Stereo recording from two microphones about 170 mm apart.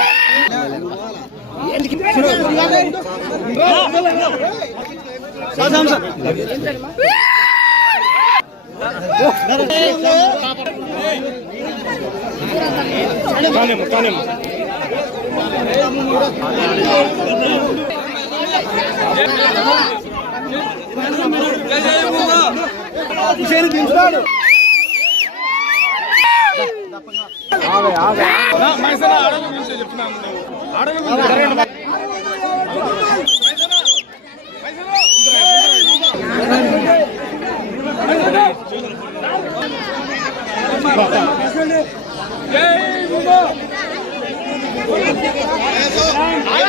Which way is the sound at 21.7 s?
25° left (ahead or behind).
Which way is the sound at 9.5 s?
55° right (ahead or behind).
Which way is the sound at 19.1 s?
30° left (ahead or behind).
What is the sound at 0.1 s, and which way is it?
Goat, 30° left (ahead or behind).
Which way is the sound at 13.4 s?
50° right (ahead or behind).